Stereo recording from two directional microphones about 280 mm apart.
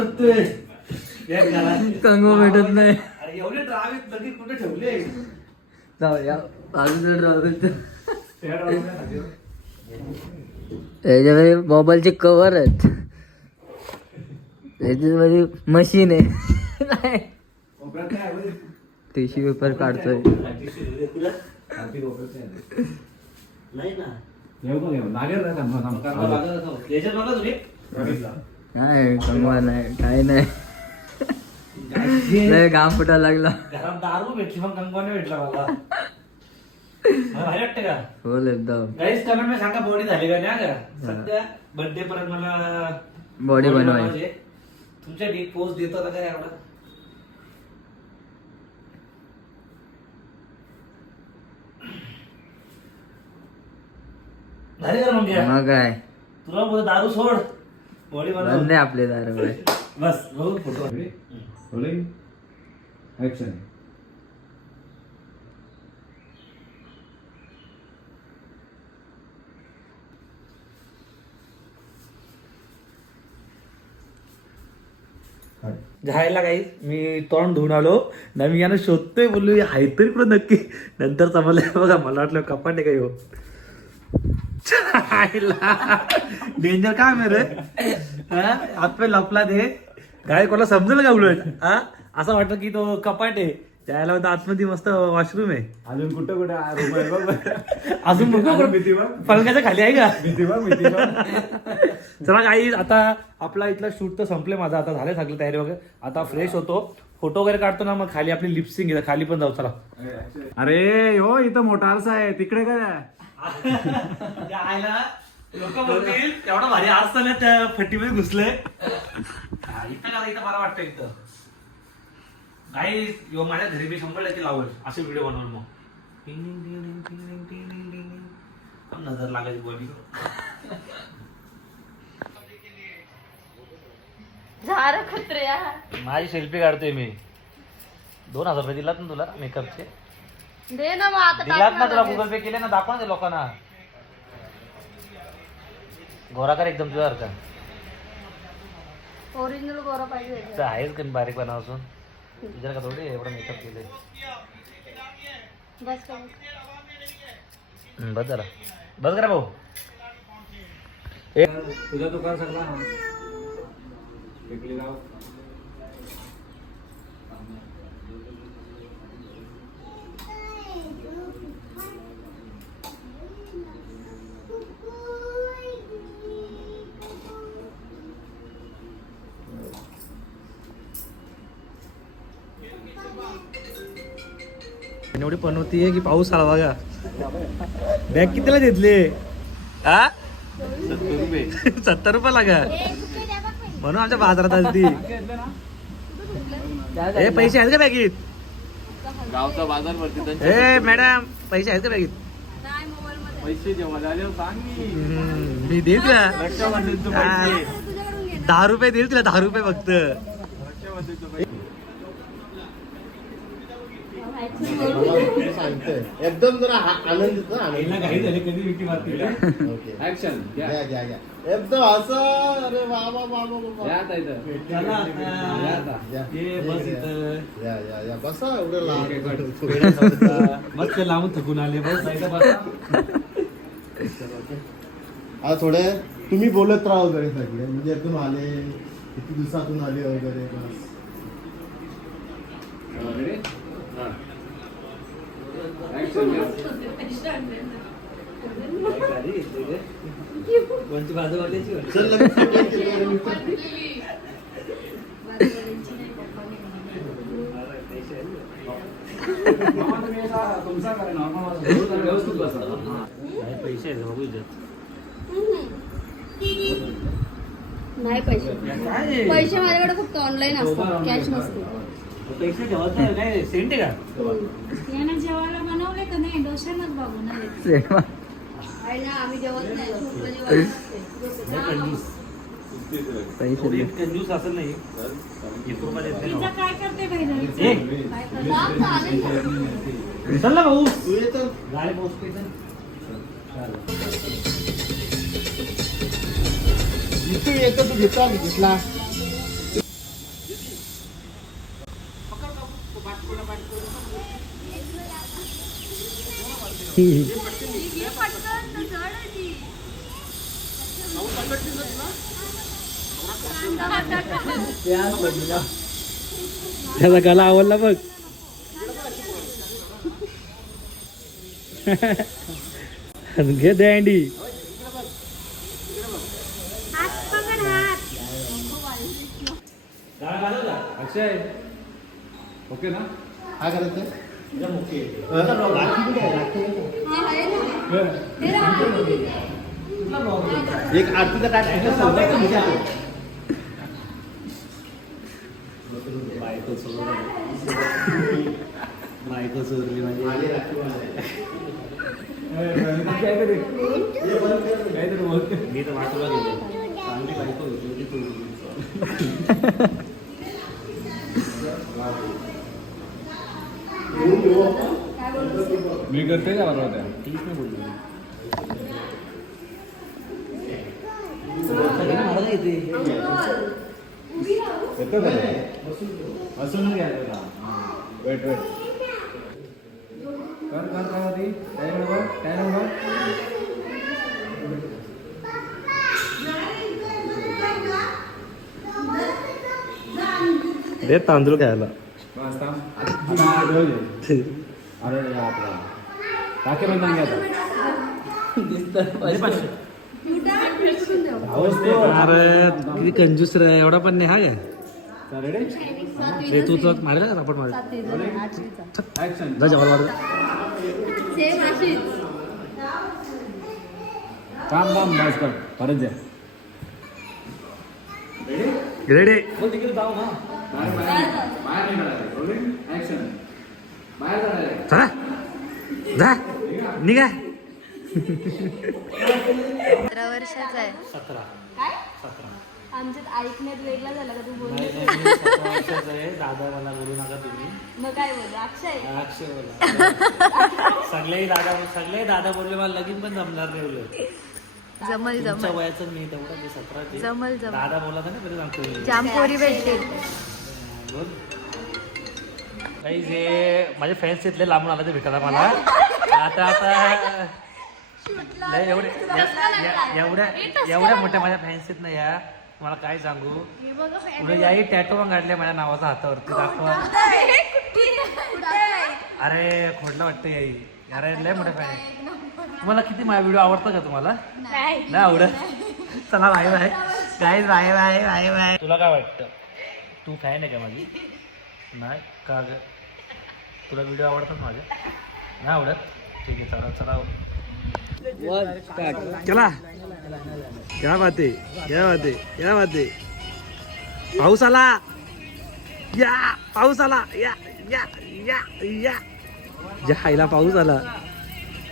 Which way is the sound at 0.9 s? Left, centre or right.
Centre.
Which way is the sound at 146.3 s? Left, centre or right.
Centre.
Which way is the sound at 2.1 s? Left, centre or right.
Centre.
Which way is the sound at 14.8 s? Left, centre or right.
Centre.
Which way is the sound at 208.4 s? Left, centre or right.
Centre.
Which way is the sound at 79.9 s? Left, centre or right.
Centre.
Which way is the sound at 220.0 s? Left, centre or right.
Right.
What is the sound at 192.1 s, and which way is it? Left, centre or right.
Speech, left.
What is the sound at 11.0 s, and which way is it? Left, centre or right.
Speech, centre.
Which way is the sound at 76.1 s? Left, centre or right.
Centre.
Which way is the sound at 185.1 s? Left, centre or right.
Centre.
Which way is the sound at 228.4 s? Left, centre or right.
Right.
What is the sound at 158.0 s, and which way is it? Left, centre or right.
Speech, centre.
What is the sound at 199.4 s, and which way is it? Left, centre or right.
A man's voice, centre.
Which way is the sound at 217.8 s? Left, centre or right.
Centre.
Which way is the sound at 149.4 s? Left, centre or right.
Centre.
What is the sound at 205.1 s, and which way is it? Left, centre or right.
Speech, centre.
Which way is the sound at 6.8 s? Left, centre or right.
Left.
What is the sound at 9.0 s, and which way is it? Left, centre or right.
Speech, centre.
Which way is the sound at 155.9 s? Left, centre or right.
Centre.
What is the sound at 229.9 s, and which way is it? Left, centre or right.
Speech, centre.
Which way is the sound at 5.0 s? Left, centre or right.
Centre.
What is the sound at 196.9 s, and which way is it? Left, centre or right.
A man's voice, centre.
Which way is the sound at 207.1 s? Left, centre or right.
Left.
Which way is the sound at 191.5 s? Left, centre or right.
Centre.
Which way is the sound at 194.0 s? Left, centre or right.
Centre.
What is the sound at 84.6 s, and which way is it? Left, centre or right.
Speech, centre.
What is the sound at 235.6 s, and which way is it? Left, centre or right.
A man's voice, right.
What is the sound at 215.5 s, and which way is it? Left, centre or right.
A man's voice, right.